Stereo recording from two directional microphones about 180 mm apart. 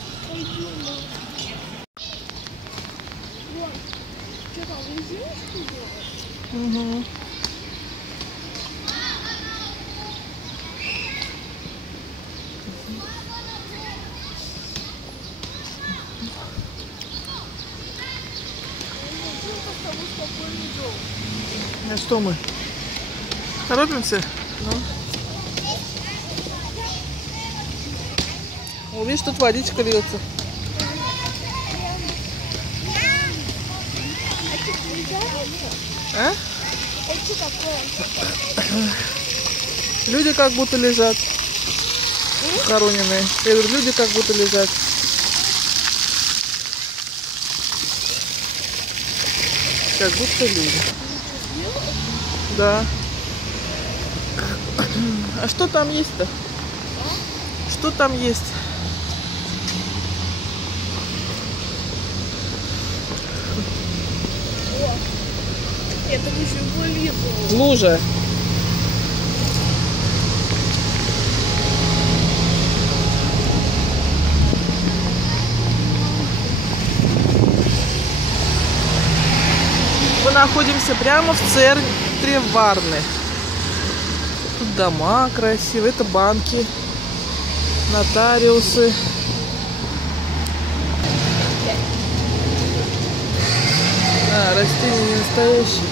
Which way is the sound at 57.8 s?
10° left (ahead or behind).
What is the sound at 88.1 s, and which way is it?
Speech, 30° left (ahead or behind).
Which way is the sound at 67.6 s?
35° left (ahead or behind).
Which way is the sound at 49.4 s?
45° right (ahead or behind).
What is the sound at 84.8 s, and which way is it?
Speech, 5° left (ahead or behind).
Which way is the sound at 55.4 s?
25° left (ahead or behind).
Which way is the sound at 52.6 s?
20° left (ahead or behind).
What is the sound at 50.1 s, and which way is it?
Speech, 45° right (ahead or behind).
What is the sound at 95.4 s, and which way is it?
Speech, 25° left (ahead or behind).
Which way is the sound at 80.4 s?
10° left (ahead or behind).